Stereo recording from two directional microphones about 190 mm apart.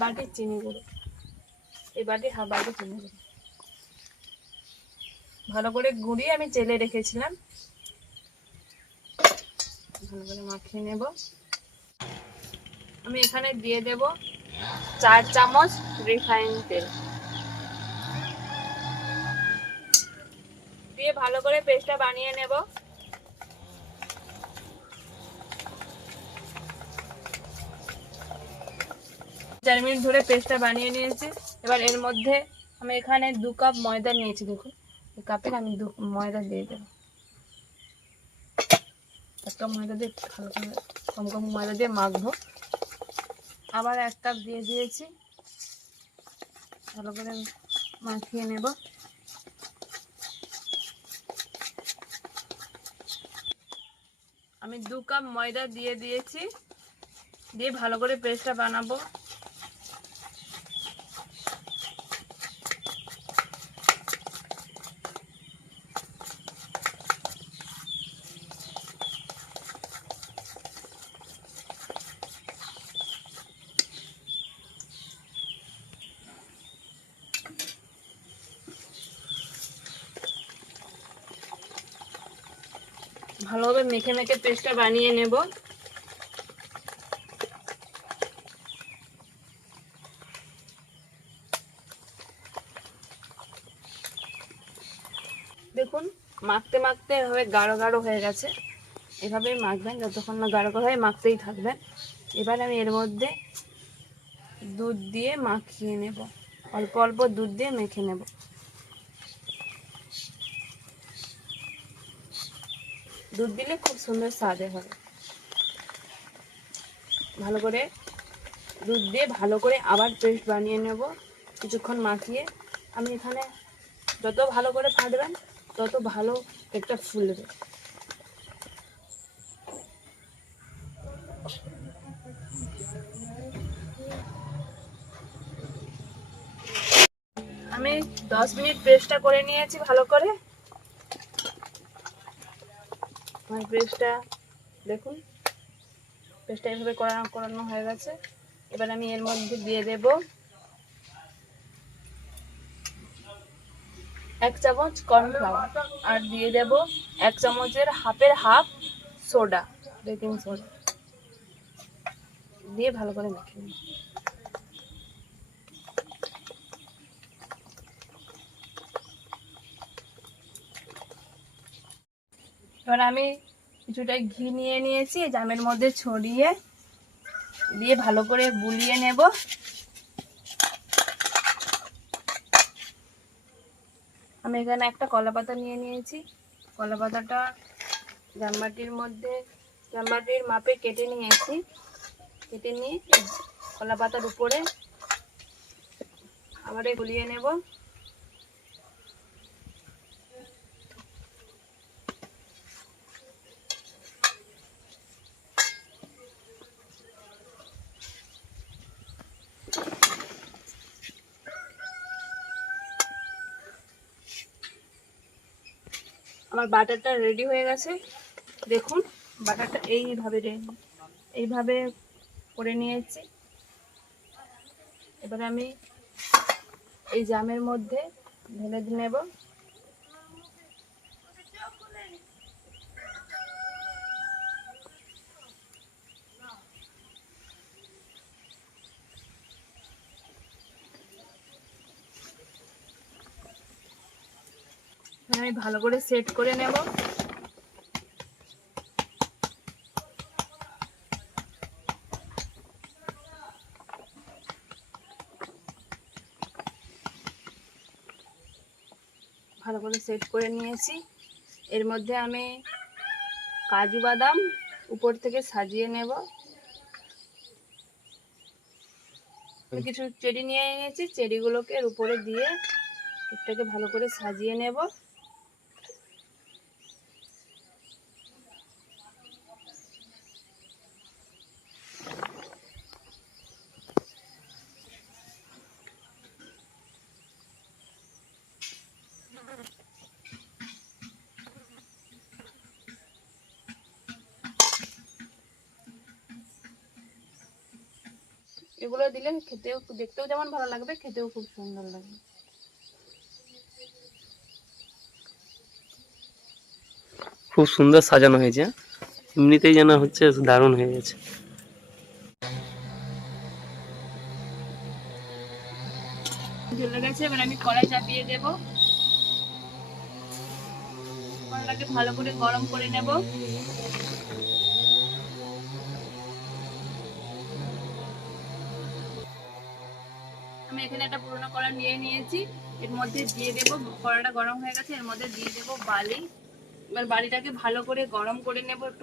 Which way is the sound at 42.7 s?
35° right (ahead or behind).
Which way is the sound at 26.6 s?
10° right (ahead or behind).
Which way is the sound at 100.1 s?
20° right (ahead or behind).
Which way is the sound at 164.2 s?
15° right (ahead or behind).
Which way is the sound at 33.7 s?
25° right (ahead or behind).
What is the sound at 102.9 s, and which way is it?
Speech, 25° right (ahead or behind).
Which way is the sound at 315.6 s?
60° right (ahead or behind).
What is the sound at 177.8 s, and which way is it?
Speech, 15° right (ahead or behind).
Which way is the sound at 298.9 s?
15° right (ahead or behind).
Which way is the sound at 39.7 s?
35° right (ahead or behind).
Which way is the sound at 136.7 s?
40° right (ahead or behind).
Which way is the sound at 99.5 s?
10° right (ahead or behind).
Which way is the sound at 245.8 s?
15° right (ahead or behind).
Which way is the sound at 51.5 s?
15° right (ahead or behind).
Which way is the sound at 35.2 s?
5° right (ahead or behind).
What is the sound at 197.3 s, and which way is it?
Speech, 10° right (ahead or behind).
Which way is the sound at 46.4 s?
15° right (ahead or behind).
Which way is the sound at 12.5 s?
15° right (ahead or behind).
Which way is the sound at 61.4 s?
10° right (ahead or behind).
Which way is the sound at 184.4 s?
10° right (ahead or behind).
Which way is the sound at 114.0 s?
15° right (ahead or behind).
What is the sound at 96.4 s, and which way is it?
Speech, 15° right (ahead or behind).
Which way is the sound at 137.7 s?
5° right (ahead or behind).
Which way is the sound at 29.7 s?
5° right (ahead or behind).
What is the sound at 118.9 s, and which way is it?
Speech, 15° right (ahead or behind).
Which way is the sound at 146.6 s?
10° right (ahead or behind).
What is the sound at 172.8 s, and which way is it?
Speech, 15° right (ahead or behind).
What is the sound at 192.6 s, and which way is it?
Speech, 15° right (ahead or behind).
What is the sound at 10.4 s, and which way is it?
A woman's voice, 15° right (ahead or behind).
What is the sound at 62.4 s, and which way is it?
Chicken, 10° right (ahead or behind).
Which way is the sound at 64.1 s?
10° right (ahead or behind).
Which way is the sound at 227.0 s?
20° right (ahead or behind).